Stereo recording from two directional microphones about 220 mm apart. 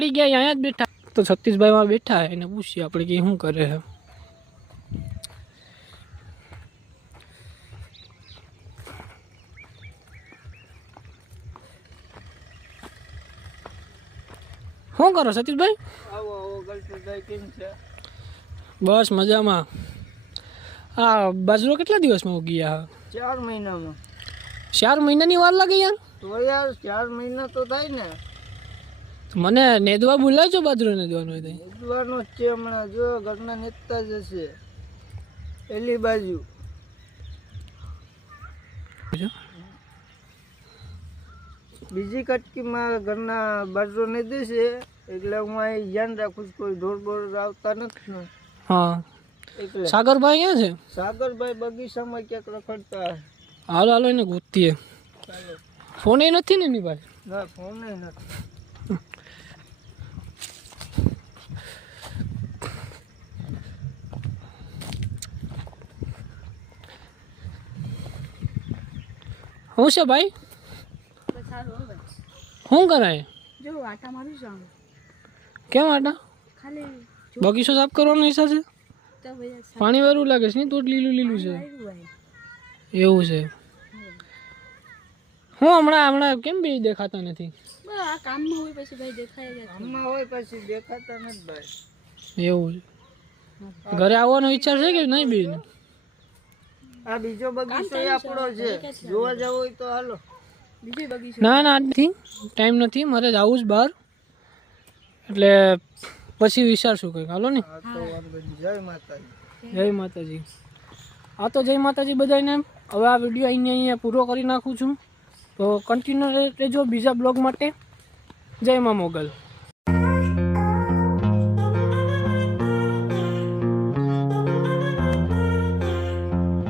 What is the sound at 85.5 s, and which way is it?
Speech, centre (ahead or behind).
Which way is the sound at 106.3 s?
15° right (ahead or behind).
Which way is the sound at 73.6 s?
10° left (ahead or behind).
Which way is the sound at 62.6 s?
15° right (ahead or behind).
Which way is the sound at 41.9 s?
15° left (ahead or behind).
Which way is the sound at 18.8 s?
40° right (ahead or behind).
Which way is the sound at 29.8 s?
35° right (ahead or behind).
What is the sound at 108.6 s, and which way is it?
Speech, 55° right (ahead or behind).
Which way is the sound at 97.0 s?
10° right (ahead or behind).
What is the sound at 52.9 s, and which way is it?
Speech, 5° left (ahead or behind).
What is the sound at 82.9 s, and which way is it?
A man's voice, 45° right (ahead or behind).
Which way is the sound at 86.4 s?
25° right (ahead or behind).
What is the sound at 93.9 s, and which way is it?
Speech, 30° right (ahead or behind).